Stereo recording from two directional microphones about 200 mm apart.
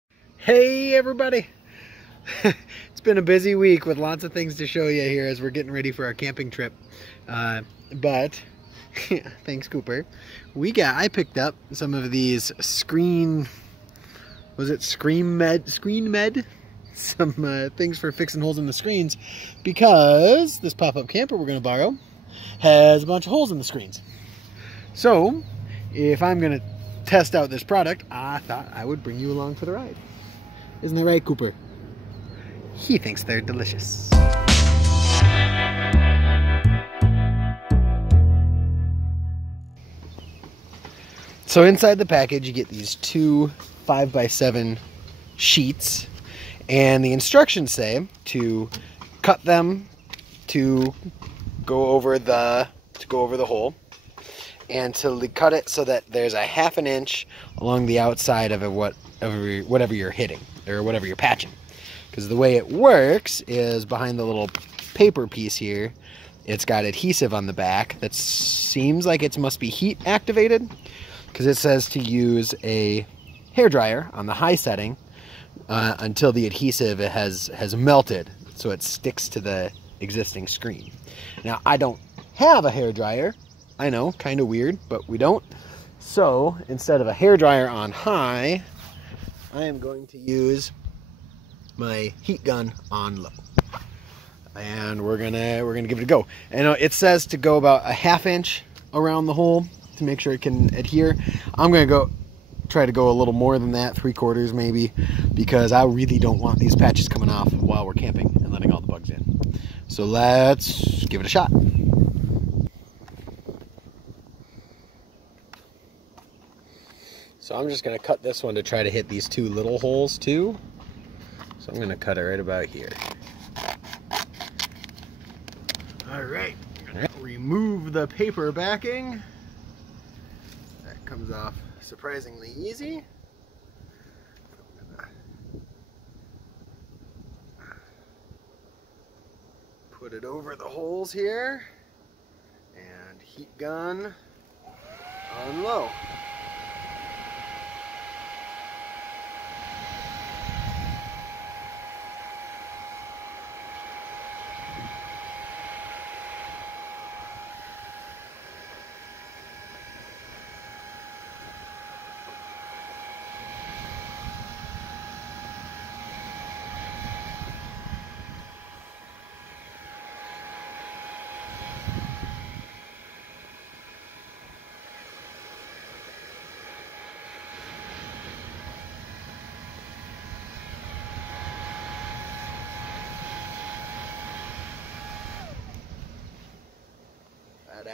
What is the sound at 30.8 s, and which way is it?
Speech, 30° left (ahead or behind).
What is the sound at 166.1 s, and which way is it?
Vehicle, 15° right (ahead or behind).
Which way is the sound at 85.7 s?
25° left (ahead or behind).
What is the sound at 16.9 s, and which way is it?
Speech, 10° right (ahead or behind).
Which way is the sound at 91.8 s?
15° right (ahead or behind).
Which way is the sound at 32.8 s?
10° right (ahead or behind).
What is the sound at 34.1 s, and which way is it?
Music, centre (ahead or behind).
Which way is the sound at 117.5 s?
20° right (ahead or behind).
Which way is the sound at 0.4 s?
10° left (ahead or behind).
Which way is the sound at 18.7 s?
35° right (ahead or behind).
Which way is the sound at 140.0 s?
Centre (ahead or behind).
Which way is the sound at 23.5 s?
25° right (ahead or behind).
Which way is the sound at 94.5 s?
5° right (ahead or behind).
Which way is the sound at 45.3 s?
Centre (ahead or behind).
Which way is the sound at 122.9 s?
5° left (ahead or behind).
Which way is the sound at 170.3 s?
10° right (ahead or behind).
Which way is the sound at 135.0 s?
5° left (ahead or behind).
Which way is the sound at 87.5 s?
Centre (ahead or behind).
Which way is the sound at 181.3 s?
10° right (ahead or behind).